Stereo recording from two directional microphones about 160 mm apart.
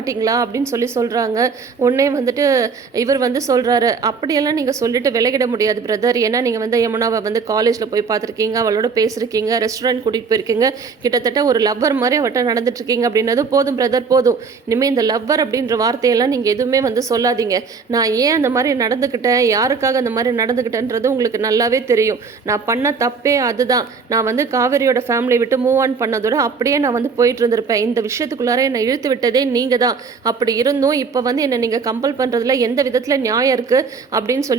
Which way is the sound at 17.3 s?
20° right (ahead or behind).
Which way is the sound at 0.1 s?
20° right (ahead or behind).